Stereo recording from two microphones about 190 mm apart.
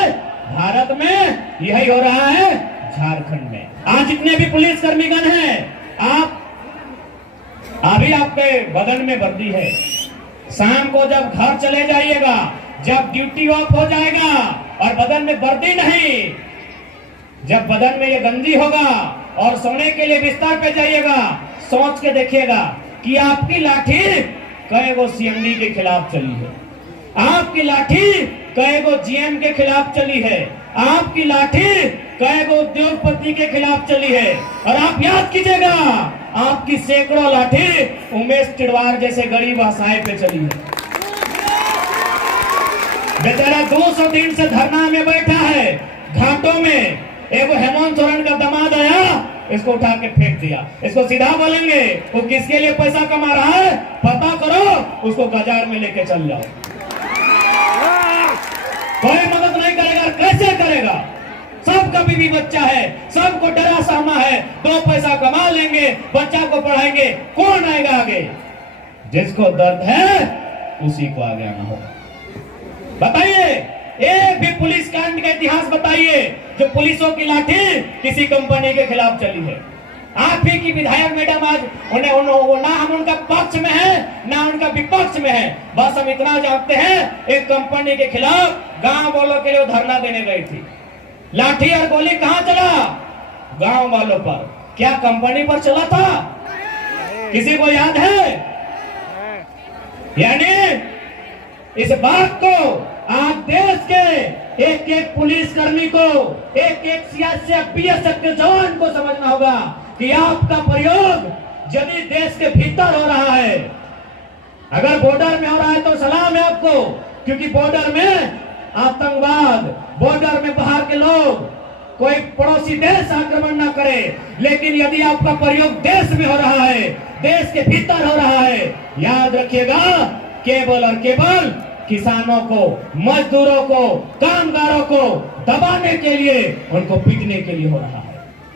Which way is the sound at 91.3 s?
40° right (ahead or behind).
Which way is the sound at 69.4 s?
40° right (ahead or behind).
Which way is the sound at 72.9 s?
40° right (ahead or behind).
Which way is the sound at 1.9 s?
45° right (ahead or behind).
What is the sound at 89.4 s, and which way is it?
A man's voice, 40° right (ahead or behind).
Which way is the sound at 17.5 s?
45° right (ahead or behind).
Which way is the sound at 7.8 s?
45° right (ahead or behind).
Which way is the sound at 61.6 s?
40° right (ahead or behind).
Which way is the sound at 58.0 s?
45° left (ahead or behind).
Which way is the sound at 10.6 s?
45° right (ahead or behind).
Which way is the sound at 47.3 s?
45° right (ahead or behind).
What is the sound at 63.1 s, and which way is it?
A man's voice, 40° right (ahead or behind).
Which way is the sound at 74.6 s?
40° right (ahead or behind).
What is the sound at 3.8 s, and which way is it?
A man's voice, 45° right (ahead or behind).